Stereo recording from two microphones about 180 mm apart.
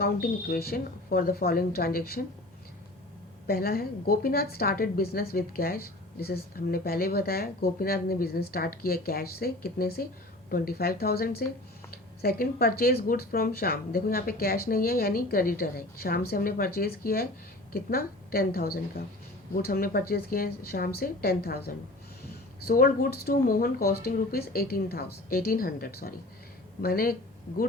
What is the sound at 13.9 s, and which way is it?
Speech, 55° left (ahead or behind).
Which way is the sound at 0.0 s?
55° left (ahead or behind).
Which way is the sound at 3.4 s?
55° left (ahead or behind).